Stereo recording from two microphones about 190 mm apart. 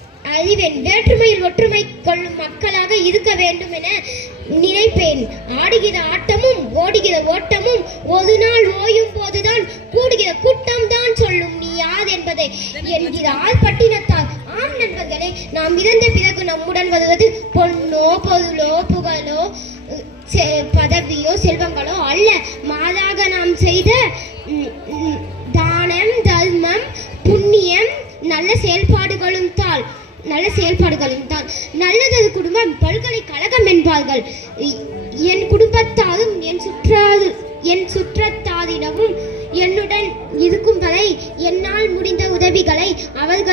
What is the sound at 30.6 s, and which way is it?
A woman's voice, 65° right (ahead or behind).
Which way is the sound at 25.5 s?
65° right (ahead or behind).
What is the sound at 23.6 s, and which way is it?
Child singing, 65° right (ahead or behind).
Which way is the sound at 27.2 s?
65° right (ahead or behind).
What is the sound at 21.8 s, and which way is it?
Music, 65° right (ahead or behind).